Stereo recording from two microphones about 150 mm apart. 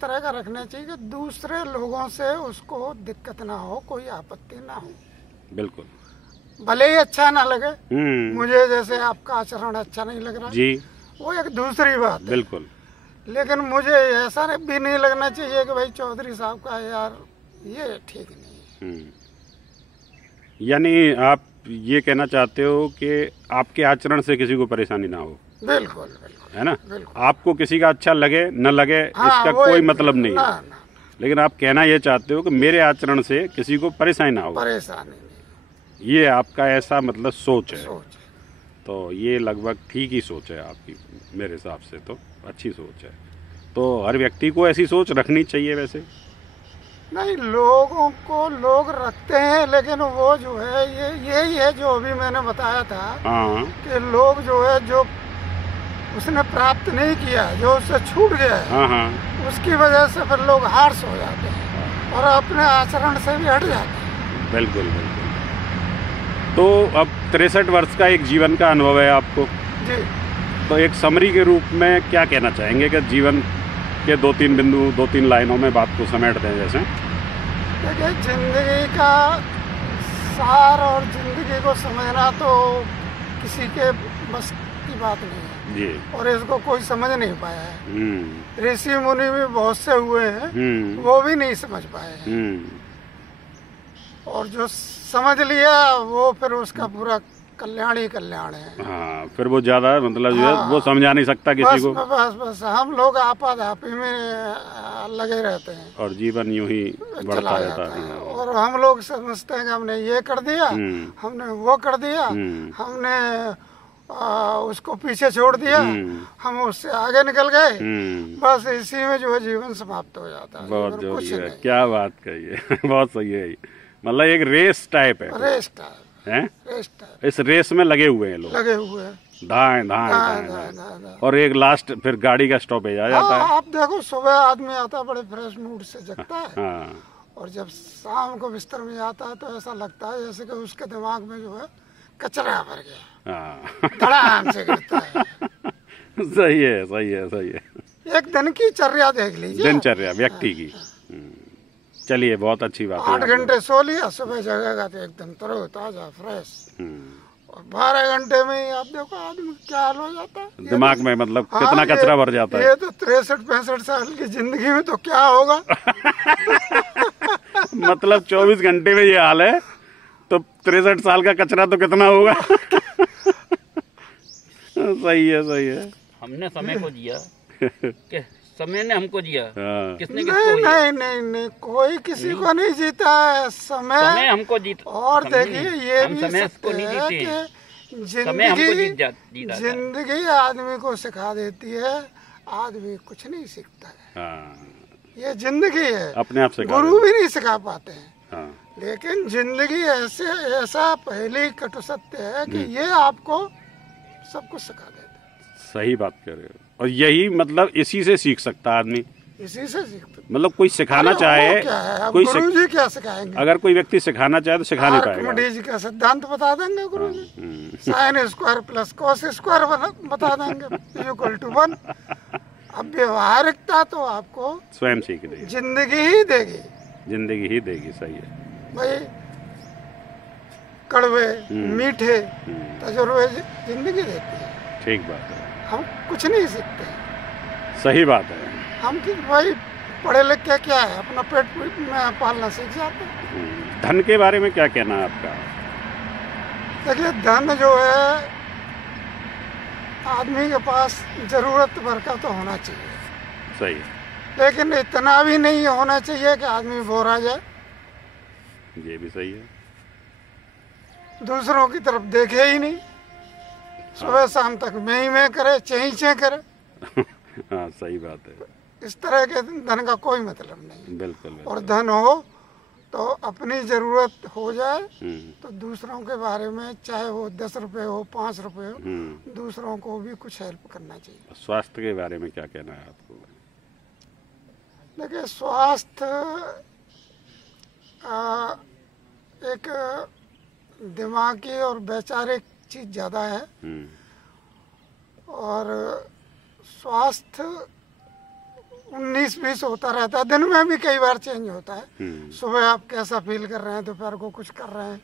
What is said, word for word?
तरह का रखना चाहिए कि दूसरे लोगों से उसको दिक्कत ना हो, कोई आपत्ति ना हो। बिल्कुल, भले ही अच्छा ना लगे, मुझे जैसे आपका आचरण अच्छा नहीं लग रहा जी, वो एक दूसरी बात है। बिल्कुल, लेकिन मुझे ऐसा भी नहीं लगना चाहिए कि भाई चौधरी साहब का यार ये ठीक नहीं है। यानी आप ये कहना चाहते हो कि आपके आचरण से किसी को परेशानी ना हो। बिल्कुल बिल्कुल, है ना, बिल्कुल। आपको किसी का अच्छा लगे न लगे, हाँ, इसका कोई मतलब नहीं है, लेकिन आप कहना ये चाहते हो कि मेरे आचरण से किसी को परेशानी ना हो, परेशानी नहीं। ये आपका ऐसा मतलब सोच है, सोच। तो ये लगभग ठीक ही सोच है आपकी, मेरे हिसाब से तो अच्छी सोच है। तो हर व्यक्ति को ऐसी सोच रखनी चाहिए। वैसे नहीं, लोगों को लोग रखते हैं, लेकिन वो जो है ये यही है जो अभी मैंने बताया था, हाँ, कि लोग जो है जो उसने प्राप्त नहीं किया, जो उससे छूट गया है, हाँ हाँ, उसकी वजह से फिर लोग हार्श हो जाते हैं और अपने आचरण से भी हट जाते हैं। बिल्कुल बिल्कुल। तो अब तिरसठ वर्ष का एक जीवन का अनुभव है आपको जी, तो एक समरी के रूप में क्या कहना चाहेंगे कि जीवन के दो तीन बिंदु, दो तीन लाइनों में बात को समेट दें। जैसे देखिए, जिंदगी का सार और जिंदगी को समझना तो किसी के बस की बात नहीं है जी, और इसको कोई समझ नहीं पाया है। ऋषि मुनि भी बहुत से हुए हैं, वो भी नहीं समझ पाए हैं, और जो समझ लिया वो फिर उसका पूरा कल्याण ही कल्याण है। हाँ, फिर वो ज्यादा मतलब जो है हाँ, वो समझा नहीं सकता किसी बस, को। बस बस हम लोग आपाधापी में लगे रहते हैं और जीवन यूं ही बढ़ता रहता है, और हम लोग समझते हैं कि हमने ये कर दिया, हमने वो कर दिया, हमने आ, उसको पीछे छोड़ दिया, हम उससे आगे निकल गए, बस इसी में जो है जीवन समाप्त हो जाता है। बहुत कुछ है, क्या बात कही है, बहुत सही है। मतलब एक रेस टाइप है, रेस टाइप है, रेस टाइप। इस रेस में लगे हुए हैं लोग, लगे हुए हैं, धाए धाए धाए, और एक लास्ट फिर गाड़ी का स्टॉपेज आ जाता है। आप देखो, सुबह आदमी आता है बड़े फ्रेश मूड से जगता है, और जब शाम को बिस्तर में जाता है तो ऐसा लगता है जैसे कि उसके दिमाग में जो है कचरा भर गया, धड़ाम से गिरता है। सही है, सही है, सही है। एक दिन की चर्या देख लीजिए, दिनचर्या व्यक्ति की। चलिए, बहुत अच्छी बात है। आठ घंटे सो लिया, सुबह जगेगा तो एकदम तरोताजा फ्रेश। और बारह घंटे में ही आप देखो आदमी क्या हाल हो जाता है दिमाग में, मतलब हाँ, कितना कचरा भर जाता है। ये तो तिरसठ पैंसठ साल की जिंदगी में तो क्या होगा। मतलब चौबीस घंटे में ये हाल है तो तिरसठ साल का कचरा तो कितना होगा। सही है, सही है। हमने समय को जिया कि समय ने हमको जिया? किसने किसको? नहीं नहीं नहीं नहीं कोई किसी को नहीं जीता है, समय समय हमको जीता। और देखिए ये भी समय को नहीं जीते, समय हमको जीत जाता है। जिंदगी आदमी को सिखा देती है, आदमी कुछ नहीं सीखता है। ये जिंदगी है, अपने आप से गुरु भी नहीं सिखा पाते हैं। लेकिन जिंदगी ऐसे ऐसा पहली कटु सत्य है कि ये आपको सब कुछ सिखा देता है। सही बात कह रहे हो। और यही मतलब इसी से सीख सकता है आदमी, इसी से सीखता। मतलब कोई सिखाना चाहे, कोई गुरु जी क्या सिखाएंगे? अगर कोई व्यक्ति सिखाना चाहे तो सिखा नहीं पाएगा। आर्किमिडीज जी का सिद्धांत बता देंगे गुरु जी, sine square plus cos square बता देंगे इक्वल टू वन। अब व्यवहारिकता तो आपको स्वयं सीख देगी, जिंदगी ही देगी, जिंदगी ही देगी। सही है भाई। कड़वे मीठे तजुर्बे जिंदगी देती है। ठीक बात है। हम कुछ नहीं सीखते। सही बात है। हम कि भाई पढ़े लिख के क्या है, अपना पेट में पालना सीख जाते हैं। धन के बारे में क्या कहना है आपका? देखिए धन जो है आदमी के पास जरूरत भर का तो होना चाहिए। सही है। लेकिन इतना भी नहीं होना चाहिए कि आदमी बोर आ जाए। ये भी सही है। दूसरों की तरफ देखे ही नहीं, सुबह शाम तक मैं ही मैं करे, चही चे करे। हाँ सही बात है। इस तरह के धन का कोई मतलब नहीं। बिल्कुल, बिल्कुल। और धन हो तो अपनी जरूरत हो जाए तो दूसरों के बारे में, चाहे वो दस रुपए हो पाँच रुपए हो, दूसरों को भी कुछ हेल्प करना चाहिए। स्वास्थ्य के बारे में क्या कहना है आपको? देखिए स्वास्थ्य एक दिमागी और वैचारिक चीज ज्यादा है। और स्वास्थ्य उन्नीस बीस होता रहता है, दिन में भी कई बार चेंज होता है। सुबह आप कैसा फील कर रहे हैं, दोपहर को कुछ कर रहे हैं,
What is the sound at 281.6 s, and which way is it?
Speech, centre (ahead or behind).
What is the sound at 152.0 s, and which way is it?
Speech, centre (ahead or behind).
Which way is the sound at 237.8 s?
5° left (ahead or behind).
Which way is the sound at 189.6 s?
5° left (ahead or behind).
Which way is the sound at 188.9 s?
85° left.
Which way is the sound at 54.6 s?
10° left (ahead or behind).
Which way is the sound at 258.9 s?
Centre (ahead or behind).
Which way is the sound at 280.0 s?
5° left (ahead or behind).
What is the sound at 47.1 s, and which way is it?
Speech, 10° left (ahead or behind).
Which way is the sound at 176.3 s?
80° left.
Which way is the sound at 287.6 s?
5° left (ahead or behind).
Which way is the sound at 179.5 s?
Centre (ahead or behind).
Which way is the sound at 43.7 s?
5° left (ahead or behind).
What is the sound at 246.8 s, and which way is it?
Speech, 5° left (ahead or behind).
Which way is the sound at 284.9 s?
5° left (ahead or behind).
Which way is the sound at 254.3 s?
10° left (ahead or behind).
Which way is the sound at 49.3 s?
5° left (ahead or behind).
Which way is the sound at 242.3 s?
5° left (ahead or behind).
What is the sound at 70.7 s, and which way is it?
Speech, 5° left (ahead or behind).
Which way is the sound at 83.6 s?
5° left (ahead or behind).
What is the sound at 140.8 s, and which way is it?
Speech, 5° left (ahead or behind).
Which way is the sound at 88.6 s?
5° left (ahead or behind).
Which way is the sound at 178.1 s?
75° left (ahead or behind).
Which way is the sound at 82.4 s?
25° right (ahead or behind).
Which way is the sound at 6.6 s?
10° left (ahead or behind).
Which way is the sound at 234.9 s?
5° left (ahead or behind).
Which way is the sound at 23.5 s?
Centre (ahead or behind).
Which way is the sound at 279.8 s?
15° right (ahead or behind).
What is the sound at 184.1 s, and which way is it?
Speech, 80° left.